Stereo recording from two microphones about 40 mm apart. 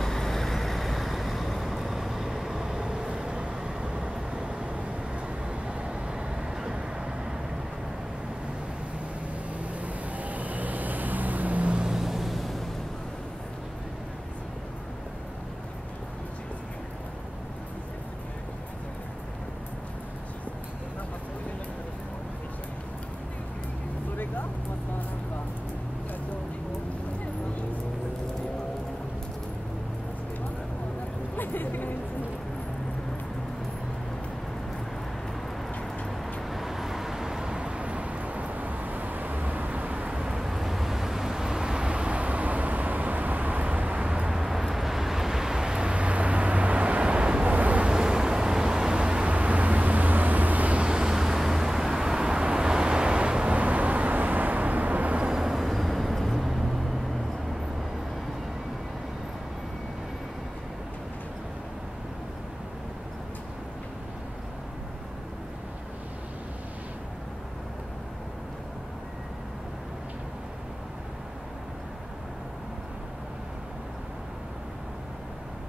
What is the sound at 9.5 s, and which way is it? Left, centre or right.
Vehicle, right.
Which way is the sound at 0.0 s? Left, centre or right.
Centre.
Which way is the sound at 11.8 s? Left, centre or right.
Centre.